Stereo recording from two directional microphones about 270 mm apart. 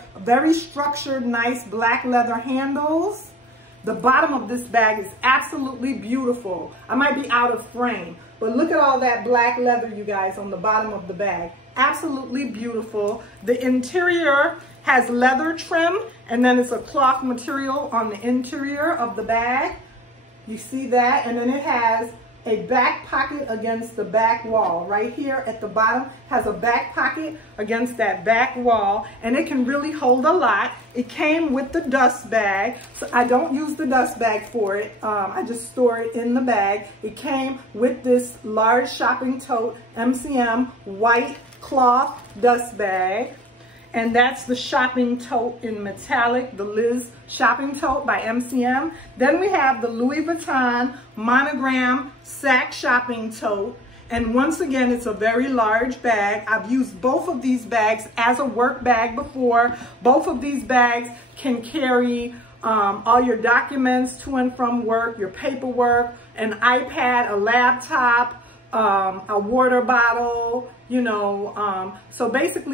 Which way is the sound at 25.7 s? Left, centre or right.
Centre.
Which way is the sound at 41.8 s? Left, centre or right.
Centre.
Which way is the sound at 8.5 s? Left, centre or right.
Centre.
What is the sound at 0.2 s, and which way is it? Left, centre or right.
A woman's voice, centre.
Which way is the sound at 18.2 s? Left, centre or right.
Centre.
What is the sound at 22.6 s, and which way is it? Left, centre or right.
Speech, centre.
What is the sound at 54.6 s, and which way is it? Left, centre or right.
A woman's voice, centre.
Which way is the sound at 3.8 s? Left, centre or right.
Centre.